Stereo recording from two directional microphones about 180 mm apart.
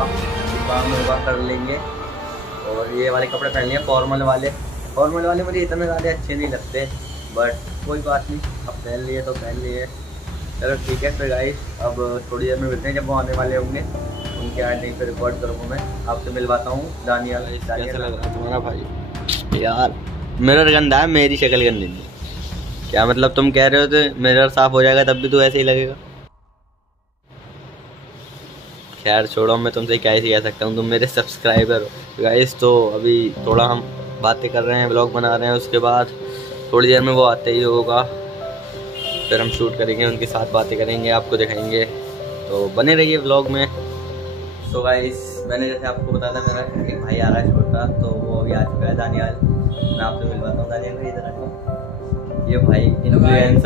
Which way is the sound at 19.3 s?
35° right (ahead or behind).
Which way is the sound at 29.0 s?
35° right (ahead or behind).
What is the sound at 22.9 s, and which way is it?
Speech, 25° right (ahead or behind).